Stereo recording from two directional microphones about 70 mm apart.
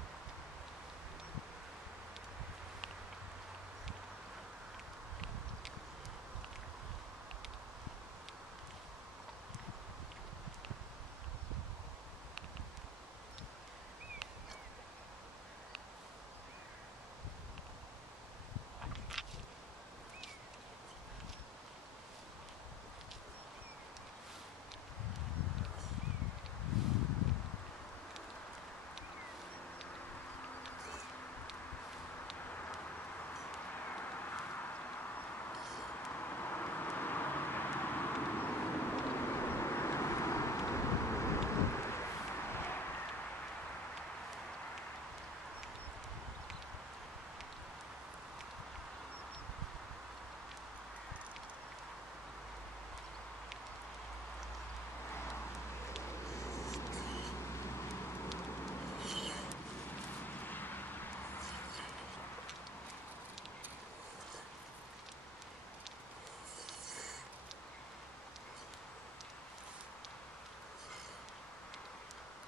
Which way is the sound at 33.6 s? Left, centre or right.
Left.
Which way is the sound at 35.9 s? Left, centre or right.
Left.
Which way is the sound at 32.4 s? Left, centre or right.
Left.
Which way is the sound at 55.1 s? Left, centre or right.
Left.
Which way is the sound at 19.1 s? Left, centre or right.
Centre.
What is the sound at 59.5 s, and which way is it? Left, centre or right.
Vehicle, left.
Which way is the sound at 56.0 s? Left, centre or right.
Left.